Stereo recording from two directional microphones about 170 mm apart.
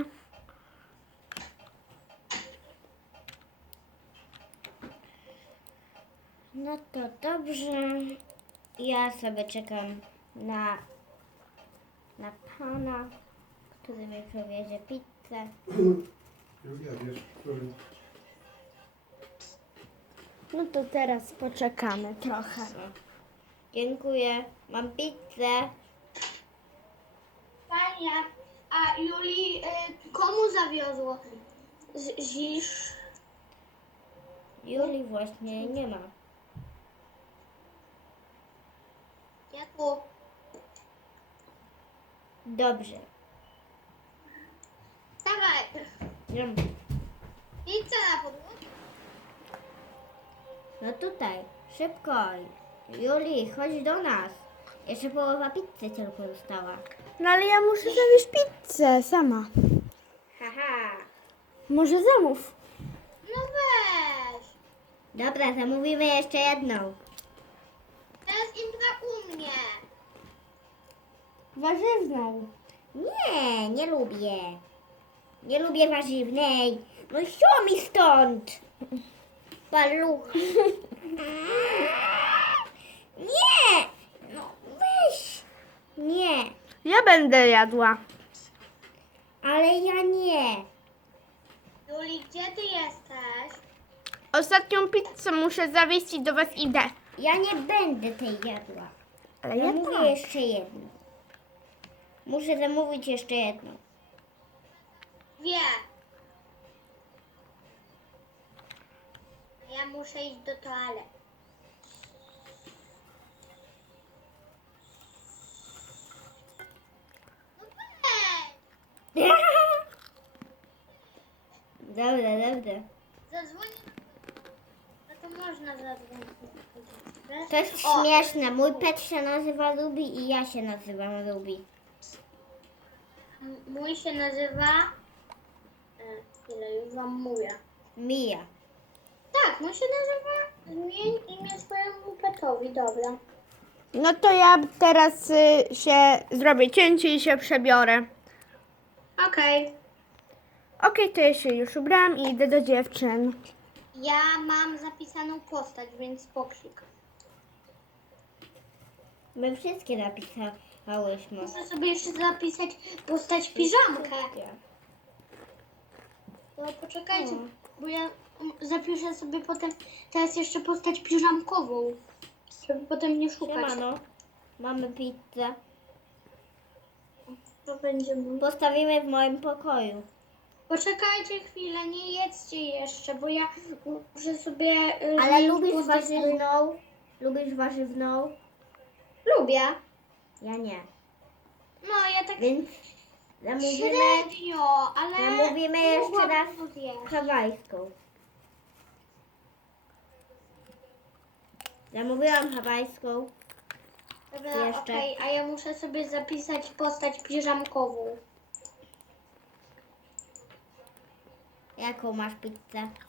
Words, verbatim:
No to dobrze. Ja sobie czekam na, na pana, który mi przywiezie pizzę. Julia, wiesz, który... No to teraz poczekamy trochę. Dziękuję. Mam pizzę. Fajnie. A Julii y, komu zawiozło? Z, zisz? Julii właśnie nie ma. Ja tu. Dobrze. Dawaj. Wiem. Pizza na podłodze. No tutaj, szybko. Julii, chodź do nas. Jeszcze połowa pizzy tylko została. No ale ja muszę zawieźć pizzę sama. Haha. Może zamów. No weź. Dobra, zamówimy jeszcze jedną. Teraz Indra u mnie. Warzywną. Nie, nie lubię. Nie lubię warzywnej. No co mi stąd? Paluch. Nie! No weź! Nie! Ja będę jadła. Ale ja nie. Julii, gdzie ty jesteś? Ostatnią pizzę muszę zawieźć i do was idę. Ja nie będę tej jadła. Ale ja mówię tak. Jeszcze jedną. Muszę zamówić jeszcze jedną. Wie. Ja muszę iść do toalety. Dobra, dobra. Zadzwonię. No to można zadzwonić. To jest o. Śmieszne. Mój pet się nazywa Ruby i ja się nazywam Ruby. Mój się nazywa... Chwilę, już wam mówię. Mija. Tak, mój się nazywa... Zmień imię swojemu petowi, dobra. No to ja teraz y, się zrobię cięcie i się przebiorę. Okej. Okay. Okej, okay, to ja się już ubrałam i idę do dziewczyn. Ja mam zapisaną postać, więc pokrzik. My wszystkie napisałyśmy. Muszę sobie jeszcze zapisać postać piżamkę. To poczekajcie, no. Bo ja zapiszę sobie potem teraz jeszcze postać piżamkową. Żeby potem nie szukać. Siemano. Mamy pizzę. To będziemy. Postawimy w moim pokoju. Poczekajcie chwilę, nie jedzcie jeszcze, bo ja muszę sobie... Ale lubisz warzywną? Lubisz warzywną? Lubię. Ja nie. No, ja tak... Więc zamówimy... Średnio, ale... Zamówimy jeszcze raz hawajską. Zamówiłam hawajską. Dobra, okej, okay, a ja muszę sobie zapisać postać piżamkową. Jaką masz pizzę?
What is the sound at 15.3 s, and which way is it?
Speech, 50° left (ahead or behind).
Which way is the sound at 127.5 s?
50° left (ahead or behind).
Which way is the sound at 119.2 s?
50° left (ahead or behind).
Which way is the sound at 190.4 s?
60° left (ahead or behind).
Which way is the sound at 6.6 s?
50° left (ahead or behind).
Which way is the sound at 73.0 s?
50° left (ahead or behind).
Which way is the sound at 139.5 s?
20° left (ahead or behind).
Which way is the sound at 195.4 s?
50° left (ahead or behind).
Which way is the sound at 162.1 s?
35° left (ahead or behind).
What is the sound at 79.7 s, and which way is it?
A woman's voice, 50° left (ahead or behind).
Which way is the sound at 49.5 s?
20° right (ahead or behind).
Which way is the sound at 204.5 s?
50° left (ahead or behind).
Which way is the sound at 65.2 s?
50° left (ahead or behind).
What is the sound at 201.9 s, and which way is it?
Speech, 45° left (ahead or behind).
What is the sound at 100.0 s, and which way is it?
A woman's voice, 50° left (ahead or behind).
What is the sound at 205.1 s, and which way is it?
A woman's voice, 30° left (ahead or behind).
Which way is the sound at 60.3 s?
50° left (ahead or behind).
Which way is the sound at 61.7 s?
35° left (ahead or behind).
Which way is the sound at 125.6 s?
35° left (ahead or behind).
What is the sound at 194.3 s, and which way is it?
Child singing, 30° left (ahead or behind).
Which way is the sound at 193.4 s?
55° left (ahead or behind).